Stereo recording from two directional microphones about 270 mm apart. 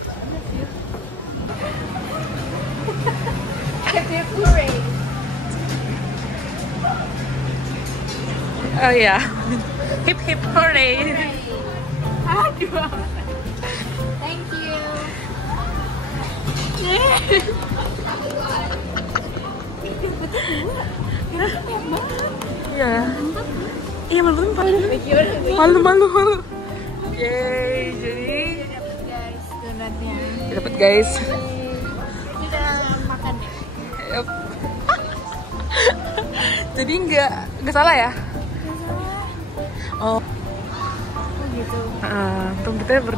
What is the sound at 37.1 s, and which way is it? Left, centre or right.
A woman's voice, centre.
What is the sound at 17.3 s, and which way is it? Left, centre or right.
Speech, left.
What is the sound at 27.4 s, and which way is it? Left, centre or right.
Music, centre.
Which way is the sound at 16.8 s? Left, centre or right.
Left.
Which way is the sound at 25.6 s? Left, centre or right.
Centre.